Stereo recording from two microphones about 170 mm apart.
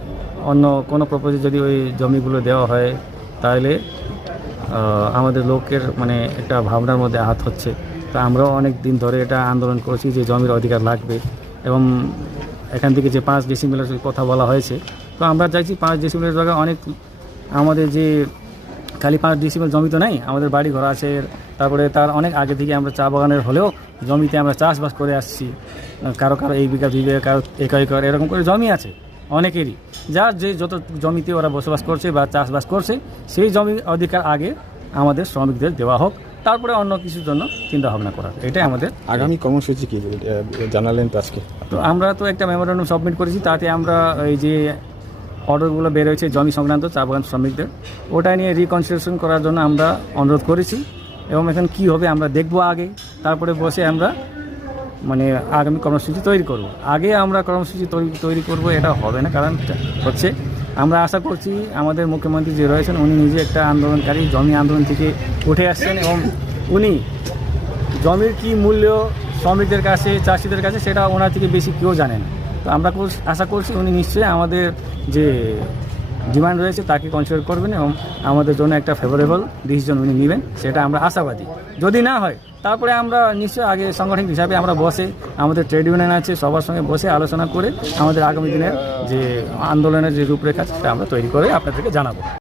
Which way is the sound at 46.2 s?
15° right (ahead or behind).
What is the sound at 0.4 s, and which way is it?
Speech, 10° right (ahead or behind).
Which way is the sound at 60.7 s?
15° right (ahead or behind).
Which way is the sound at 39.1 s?
35° right (ahead or behind).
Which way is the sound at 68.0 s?
15° right (ahead or behind).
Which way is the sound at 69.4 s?
15° right (ahead or behind).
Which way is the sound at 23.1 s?
15° right (ahead or behind).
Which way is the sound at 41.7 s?
10° right (ahead or behind).